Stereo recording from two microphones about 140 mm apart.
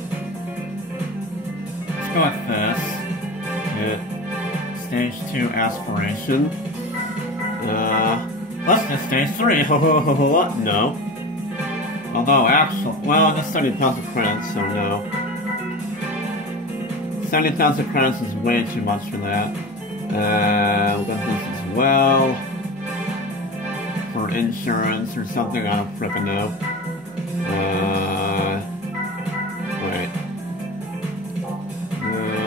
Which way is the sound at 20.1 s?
75° left (ahead or behind).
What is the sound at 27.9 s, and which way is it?
Music, 80° left.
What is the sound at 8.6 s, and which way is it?
Speech, 70° left (ahead or behind).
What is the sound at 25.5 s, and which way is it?
Speech, 90° left.